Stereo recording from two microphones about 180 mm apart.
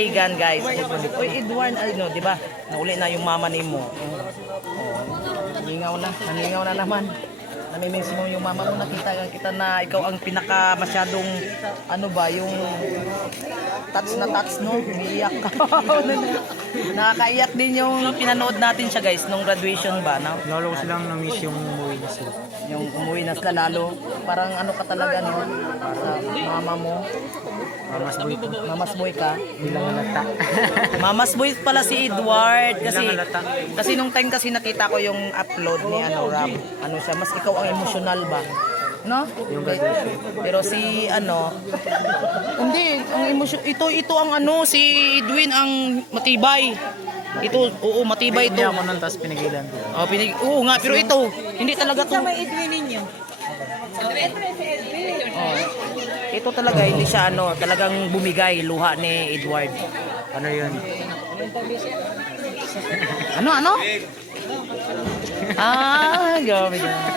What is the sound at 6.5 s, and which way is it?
Speech, 15° left (ahead or behind).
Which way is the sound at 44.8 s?
30° right (ahead or behind).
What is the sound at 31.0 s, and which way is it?
Speech, 15° left (ahead or behind).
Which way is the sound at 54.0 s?
60° right (ahead or behind).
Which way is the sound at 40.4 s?
15° left (ahead or behind).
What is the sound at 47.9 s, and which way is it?
Speech, 35° right (ahead or behind).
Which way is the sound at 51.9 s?
10° left (ahead or behind).